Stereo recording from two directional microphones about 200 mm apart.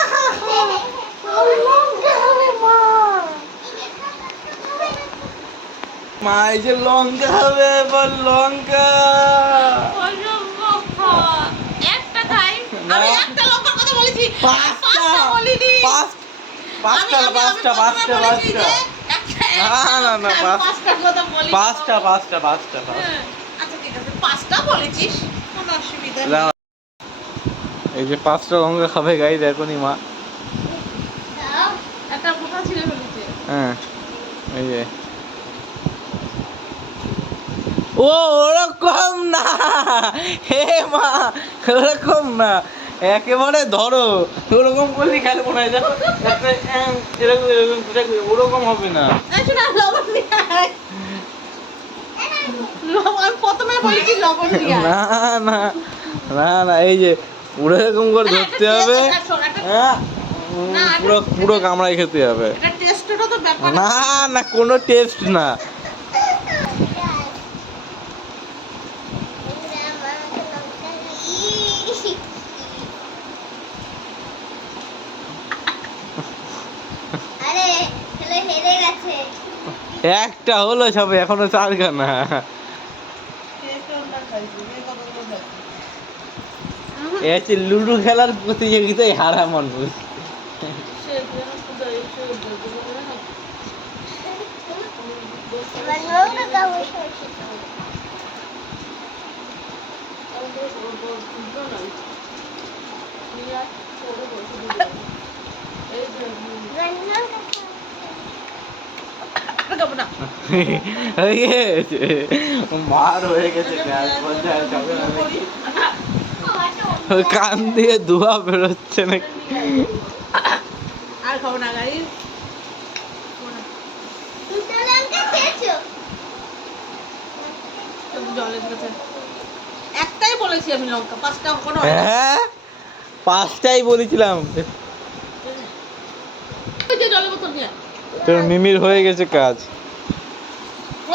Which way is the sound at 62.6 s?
60° right (ahead or behind).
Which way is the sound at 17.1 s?
20° right (ahead or behind).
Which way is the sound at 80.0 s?
5° right (ahead or behind).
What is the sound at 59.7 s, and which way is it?
Speech, 15° left (ahead or behind).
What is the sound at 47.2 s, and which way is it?
Speech, centre (ahead or behind).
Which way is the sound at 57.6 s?
10° right (ahead or behind).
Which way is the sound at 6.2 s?
15° right (ahead or behind).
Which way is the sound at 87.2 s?
5° left (ahead or behind).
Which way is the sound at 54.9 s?
15° right (ahead or behind).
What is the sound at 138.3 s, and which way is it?
A man's voice, 5° left (ahead or behind).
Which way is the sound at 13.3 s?
35° left (ahead or behind).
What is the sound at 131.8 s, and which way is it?
A man's voice, 10° right (ahead or behind).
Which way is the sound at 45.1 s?
5° right (ahead or behind).